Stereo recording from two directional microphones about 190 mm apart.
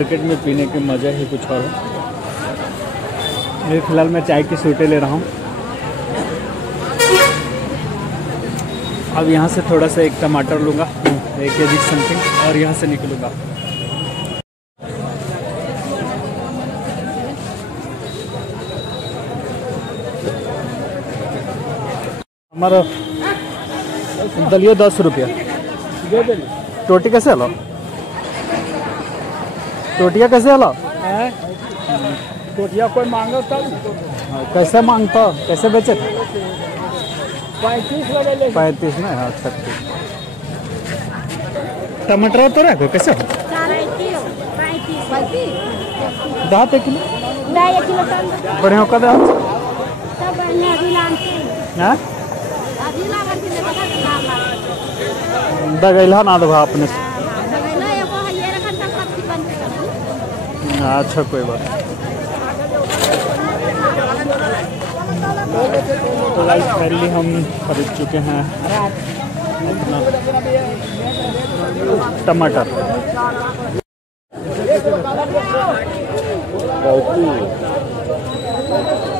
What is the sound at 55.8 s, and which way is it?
A man's voice, 20° left (ahead or behind).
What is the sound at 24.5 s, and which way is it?
Speech, 25° left (ahead or behind).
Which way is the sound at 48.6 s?
10° left (ahead or behind).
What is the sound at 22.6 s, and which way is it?
Speech, 25° left (ahead or behind).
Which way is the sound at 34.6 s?
25° left (ahead or behind).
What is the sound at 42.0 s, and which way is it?
Speech, 50° left (ahead or behind).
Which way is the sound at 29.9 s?
15° left (ahead or behind).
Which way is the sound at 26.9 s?
15° left (ahead or behind).